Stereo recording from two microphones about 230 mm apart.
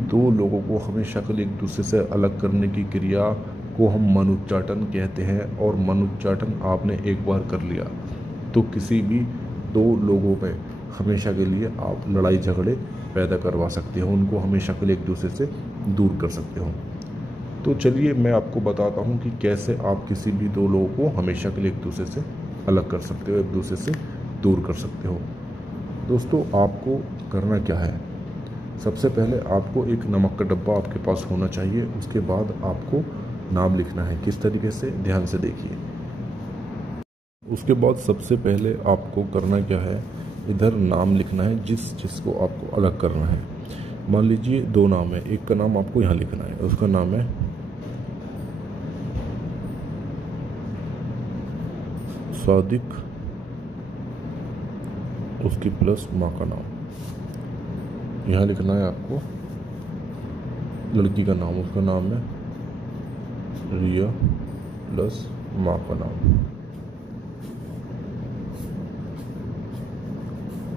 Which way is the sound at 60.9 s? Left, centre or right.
Right.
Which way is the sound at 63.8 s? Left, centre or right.
Right.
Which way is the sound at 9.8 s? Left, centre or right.
Centre.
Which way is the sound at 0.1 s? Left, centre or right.
Centre.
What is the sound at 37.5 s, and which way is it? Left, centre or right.
A man's voice, right.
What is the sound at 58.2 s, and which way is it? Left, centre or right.
Speech, right.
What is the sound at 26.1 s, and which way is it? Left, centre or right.
A man's voice, centre.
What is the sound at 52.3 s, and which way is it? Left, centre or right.
Speech, right.